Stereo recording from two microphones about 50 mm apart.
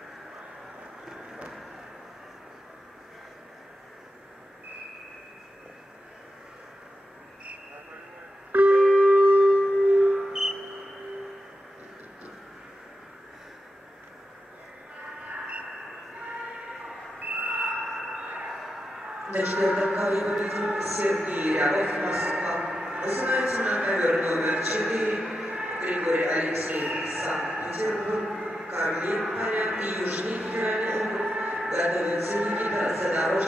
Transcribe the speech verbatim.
Нечленниками увидим Сергей Рябов, Москва, вызывается на ковер номер четыре, Григорий Алексеев, Санкт-Петербург, Карлин, Поляк и Южный федеральный округ готовятся Никита Задорожный.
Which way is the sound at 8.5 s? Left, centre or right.
Right.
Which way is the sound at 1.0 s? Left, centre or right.
Centre.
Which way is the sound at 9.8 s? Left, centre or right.
Right.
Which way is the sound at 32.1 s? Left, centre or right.
Left.